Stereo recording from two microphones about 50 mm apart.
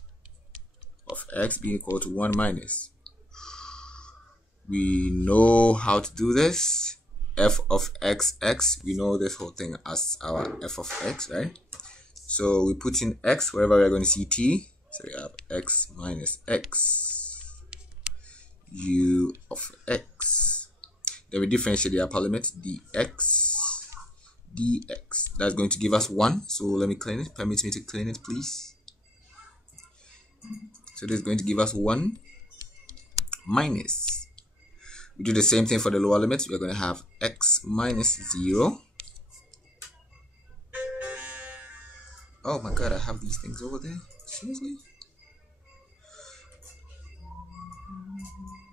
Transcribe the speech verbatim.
of x being equal to one minus. We know how to do this. F of x, x, we know this whole thing as our f of x, right? So we put in x wherever we're going to see t. So we have x minus x, u of x. Then we differentiate the upper limit, dx, dx. That's going to give us one. So let me clean it. Permit me to clean it, please. So this is going to give us one minus. We do the same thing for the lower limit. We're going to have x minus zero. Oh my god, I have these things over there. Seriously?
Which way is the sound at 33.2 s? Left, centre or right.
Centre.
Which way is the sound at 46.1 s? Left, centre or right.
Centre.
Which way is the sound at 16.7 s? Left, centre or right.
Left.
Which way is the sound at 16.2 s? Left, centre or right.
Left.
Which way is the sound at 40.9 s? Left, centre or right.
Right.